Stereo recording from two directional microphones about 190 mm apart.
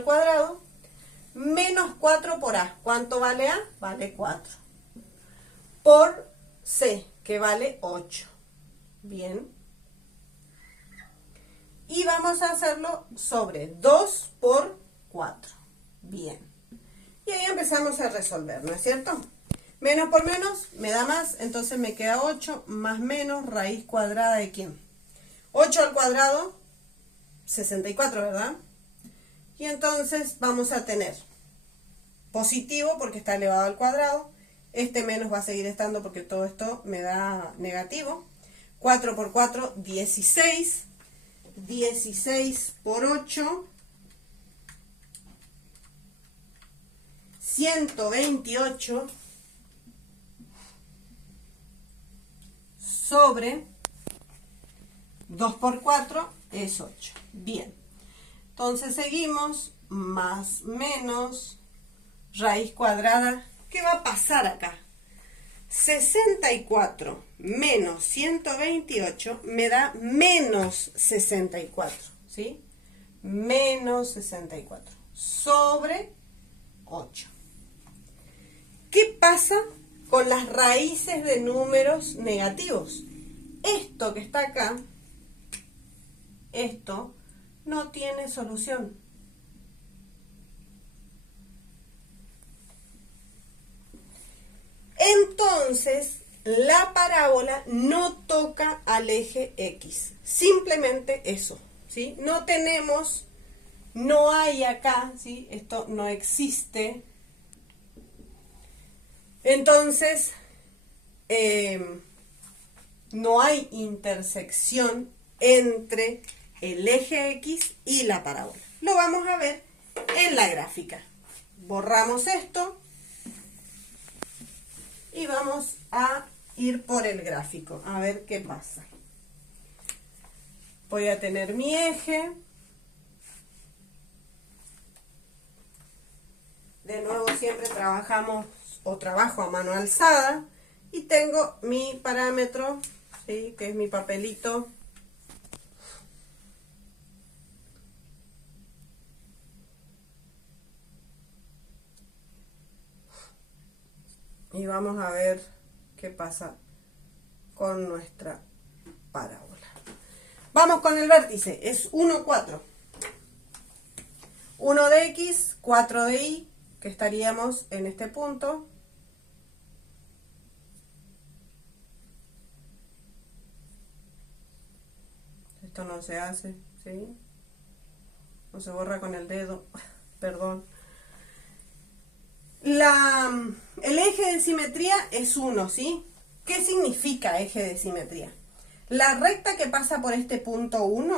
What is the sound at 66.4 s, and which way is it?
Speech, 65° left (ahead or behind).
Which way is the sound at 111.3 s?
55° left (ahead or behind).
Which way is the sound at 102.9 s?
25° left (ahead or behind).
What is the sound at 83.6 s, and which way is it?
A woman's voice, 25° left (ahead or behind).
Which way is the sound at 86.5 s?
10° left (ahead or behind).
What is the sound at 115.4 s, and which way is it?
A child's voice, 55° left (ahead or behind).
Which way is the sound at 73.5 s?
15° left (ahead or behind).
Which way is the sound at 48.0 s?
55° left (ahead or behind).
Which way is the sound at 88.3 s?
10° left (ahead or behind).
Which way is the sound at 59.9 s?
20° left (ahead or behind).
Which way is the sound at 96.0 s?
50° left (ahead or behind).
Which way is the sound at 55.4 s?
25° left (ahead or behind).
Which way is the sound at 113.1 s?
30° left (ahead or behind).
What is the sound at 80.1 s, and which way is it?
A woman's voice, 40° left (ahead or behind).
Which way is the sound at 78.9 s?
60° left (ahead or behind).